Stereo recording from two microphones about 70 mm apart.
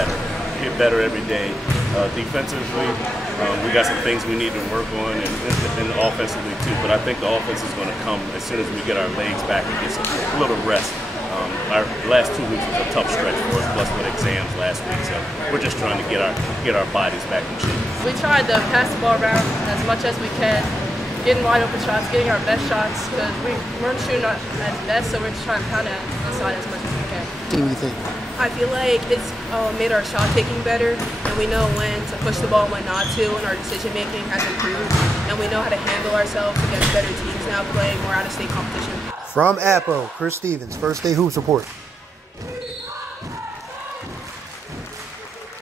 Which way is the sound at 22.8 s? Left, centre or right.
Centre.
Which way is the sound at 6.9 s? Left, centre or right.
Centre.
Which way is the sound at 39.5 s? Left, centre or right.
Right.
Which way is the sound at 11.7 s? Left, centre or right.
Centre.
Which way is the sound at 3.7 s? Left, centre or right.
Centre.